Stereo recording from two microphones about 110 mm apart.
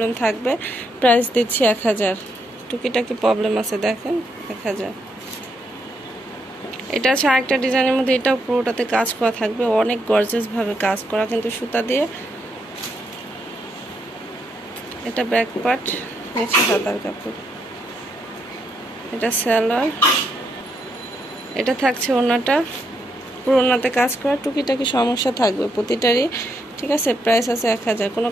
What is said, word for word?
থাকবে। প্রাইস দিচ্ছি এক হাজার। টুকিটাকি প্রবলেম আছে দেখেন, এক হাজার। এটা আছে আরেকটা ডিজাইনের মধ্যে, এটাও পুরোটাতে কাজ করা থাকবে, অনেক গর্জিয়াস ভাবে কাজ করা কিন্তু সুতা দিয়ে। এটা ব্যাক পার্ট, নিচে হাতার কাপড়, এটা সালোয়ার। এটা থাকছে ওড়নাটা, পুরো ওড়নাতে কাজ করা, টুকিটাকি সমস্যা থাকবে প্রতিটারই, ঠিক আছে। প্রাইস আছে এক হাজার। কোনো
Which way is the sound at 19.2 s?
15° left (ahead or behind).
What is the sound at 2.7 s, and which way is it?
Speech, 5° left (ahead or behind).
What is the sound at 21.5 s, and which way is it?
Speech, 5° left (ahead or behind).